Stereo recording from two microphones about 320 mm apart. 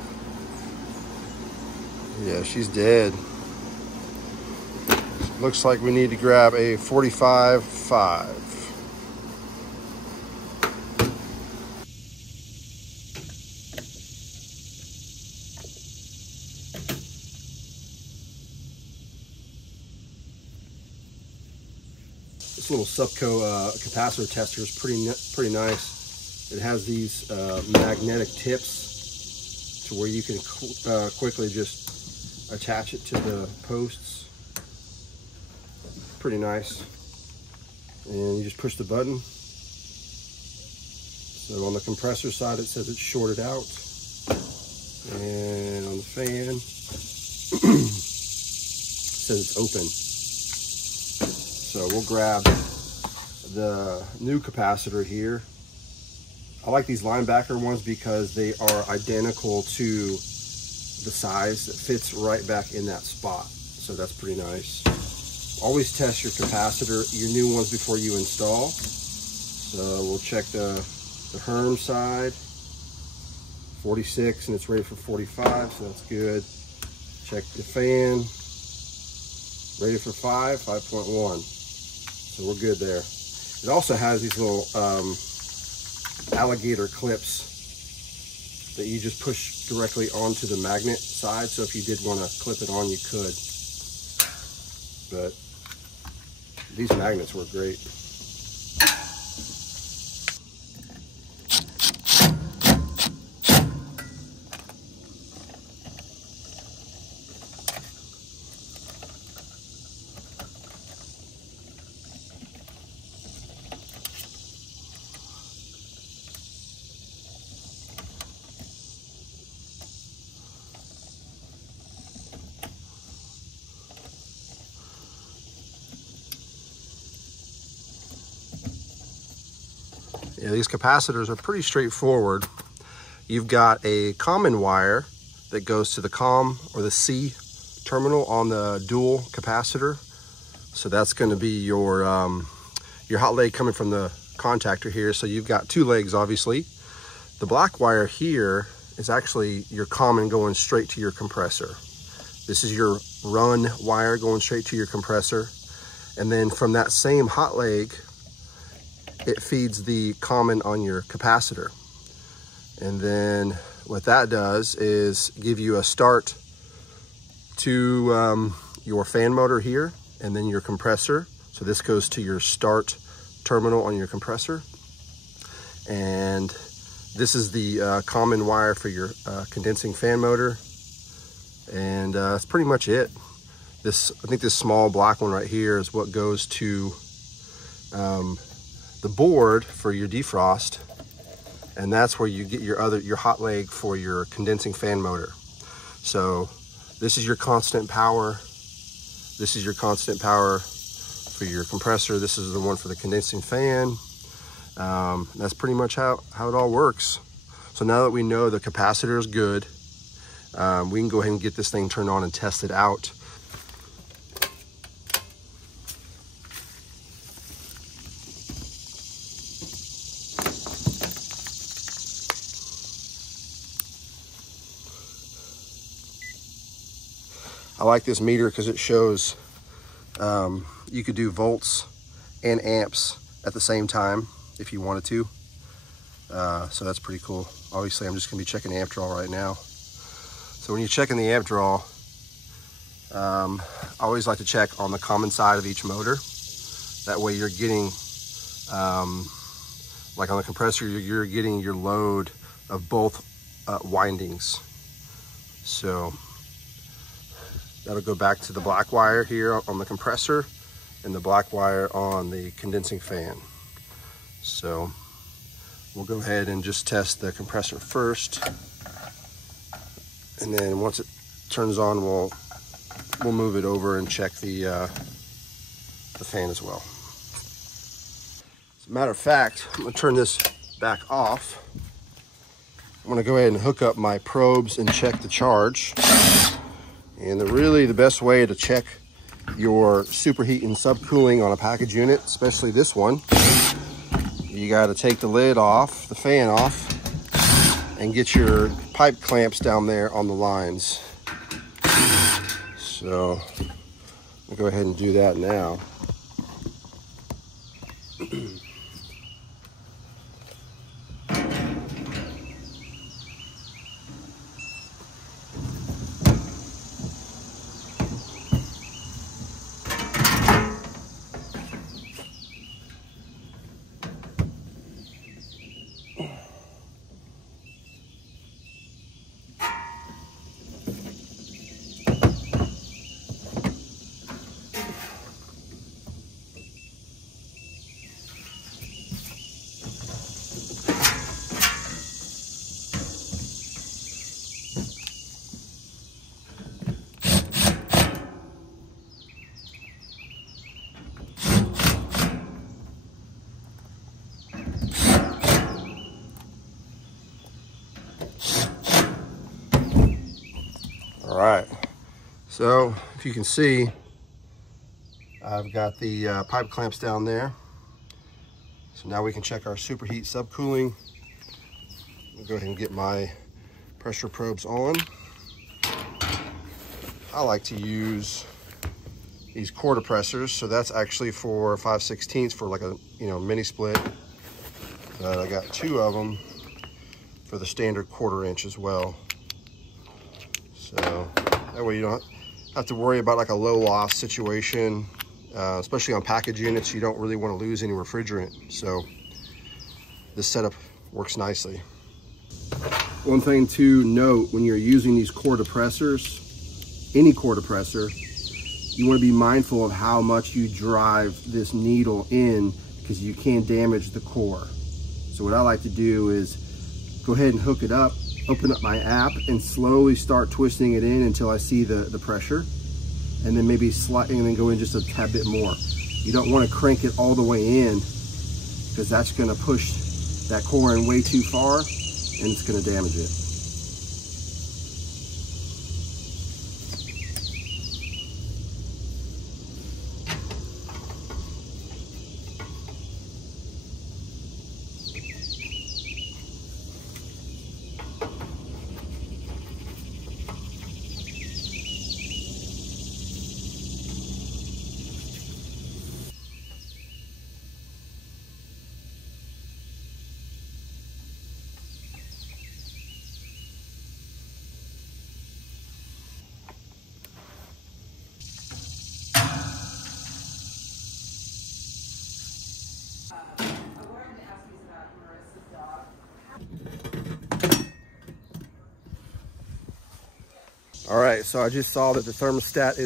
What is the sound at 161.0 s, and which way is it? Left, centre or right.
Speech, centre.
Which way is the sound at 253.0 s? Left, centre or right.
Centre.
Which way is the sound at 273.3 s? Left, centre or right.
Centre.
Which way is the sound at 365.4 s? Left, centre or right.
Centre.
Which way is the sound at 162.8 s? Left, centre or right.
Centre.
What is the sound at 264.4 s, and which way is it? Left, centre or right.
Speech, centre.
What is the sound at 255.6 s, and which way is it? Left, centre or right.
Speech, centre.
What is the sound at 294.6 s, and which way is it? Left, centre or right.
Speech, centre.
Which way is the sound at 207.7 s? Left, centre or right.
Centre.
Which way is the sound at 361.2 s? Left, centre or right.
Centre.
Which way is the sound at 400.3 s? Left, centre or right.
Centre.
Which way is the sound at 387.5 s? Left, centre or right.
Centre.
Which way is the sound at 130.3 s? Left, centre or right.
Centre.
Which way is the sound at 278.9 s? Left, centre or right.
Centre.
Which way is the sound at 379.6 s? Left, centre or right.
Centre.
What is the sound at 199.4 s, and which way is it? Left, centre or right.
Speech, centre.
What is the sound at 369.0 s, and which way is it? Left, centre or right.
Speech, centre.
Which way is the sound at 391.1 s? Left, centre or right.
Centre.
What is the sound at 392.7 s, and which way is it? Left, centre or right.
Speech, centre.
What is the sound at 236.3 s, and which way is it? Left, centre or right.
Speech, centre.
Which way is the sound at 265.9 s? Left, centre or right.
Centre.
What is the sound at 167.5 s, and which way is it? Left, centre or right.
Speech, centre.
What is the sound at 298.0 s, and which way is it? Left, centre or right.
Speech, centre.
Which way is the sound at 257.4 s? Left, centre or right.
Centre.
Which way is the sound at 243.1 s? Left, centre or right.
Centre.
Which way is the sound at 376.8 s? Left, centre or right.
Centre.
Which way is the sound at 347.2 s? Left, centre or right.
Centre.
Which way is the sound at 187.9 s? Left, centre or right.
Centre.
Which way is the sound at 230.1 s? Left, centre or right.
Centre.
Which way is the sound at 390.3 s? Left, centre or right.
Centre.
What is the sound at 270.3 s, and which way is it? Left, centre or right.
Speech, centre.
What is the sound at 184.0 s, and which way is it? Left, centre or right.
Speech, centre.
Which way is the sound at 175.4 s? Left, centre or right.
Centre.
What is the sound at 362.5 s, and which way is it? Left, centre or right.
Speech, centre.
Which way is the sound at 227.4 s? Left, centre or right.
Centre.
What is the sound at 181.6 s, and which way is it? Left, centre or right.
Speech, centre.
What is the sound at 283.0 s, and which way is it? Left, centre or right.
Speech, centre.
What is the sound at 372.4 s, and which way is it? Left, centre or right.
Speech, centre.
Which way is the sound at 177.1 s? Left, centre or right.
Centre.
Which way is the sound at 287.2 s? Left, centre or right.
Centre.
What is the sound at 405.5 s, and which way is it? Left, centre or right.
Speech, centre.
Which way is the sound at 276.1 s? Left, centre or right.
Centre.